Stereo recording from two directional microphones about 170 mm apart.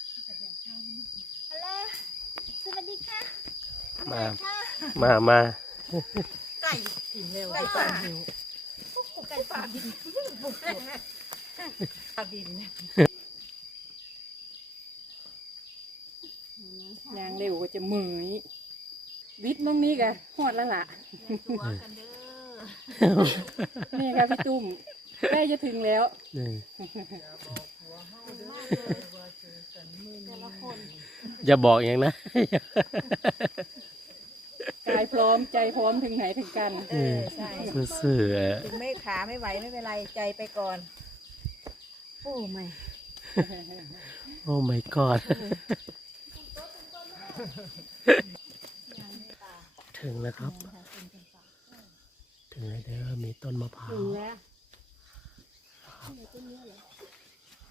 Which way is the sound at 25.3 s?
55° right (ahead or behind).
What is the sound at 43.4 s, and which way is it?
Speech, 5° right (ahead or behind).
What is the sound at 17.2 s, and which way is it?
Speech, 50° right (ahead or behind).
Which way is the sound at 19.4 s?
55° right (ahead or behind).